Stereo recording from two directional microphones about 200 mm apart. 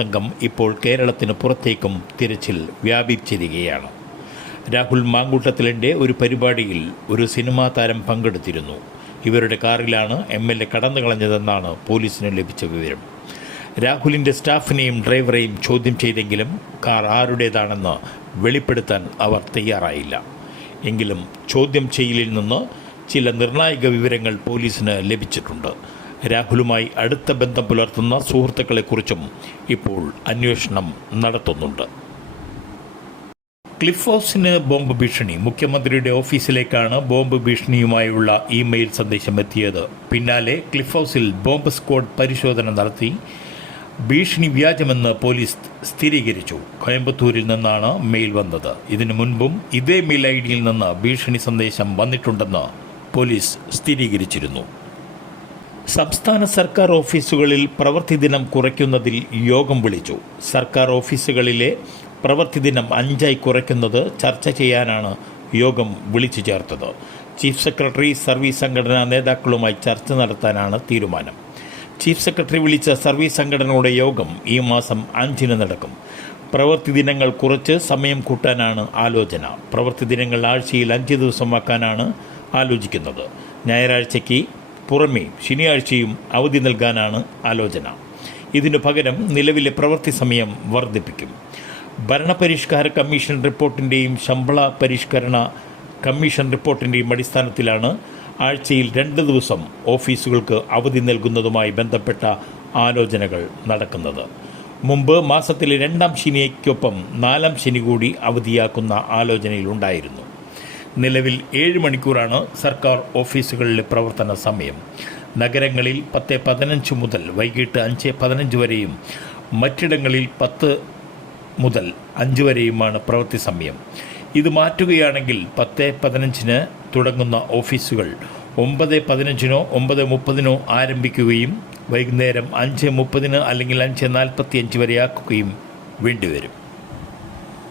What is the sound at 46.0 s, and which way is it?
A man's voice, 50° left (ahead or behind).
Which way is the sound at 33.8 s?
50° left (ahead or behind).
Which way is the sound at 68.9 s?
40° left (ahead or behind).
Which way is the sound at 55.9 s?
45° left (ahead or behind).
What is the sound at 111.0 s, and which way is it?
Speech, 45° left (ahead or behind).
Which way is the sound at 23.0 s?
40° left (ahead or behind).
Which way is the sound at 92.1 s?
40° left (ahead or behind).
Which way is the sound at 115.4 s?
50° left (ahead or behind).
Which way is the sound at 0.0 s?
45° left (ahead or behind).